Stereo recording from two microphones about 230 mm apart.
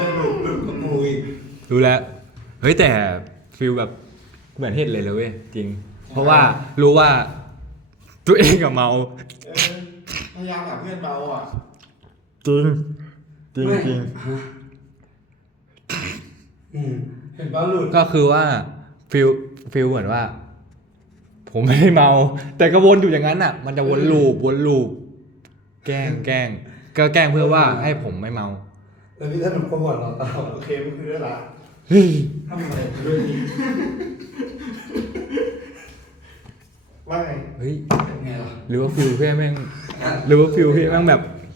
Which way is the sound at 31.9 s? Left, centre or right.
Right.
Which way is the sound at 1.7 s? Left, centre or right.
Right.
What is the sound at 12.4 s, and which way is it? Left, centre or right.
A man's voice, right.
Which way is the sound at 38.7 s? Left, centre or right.
Right.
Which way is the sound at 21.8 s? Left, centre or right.
Right.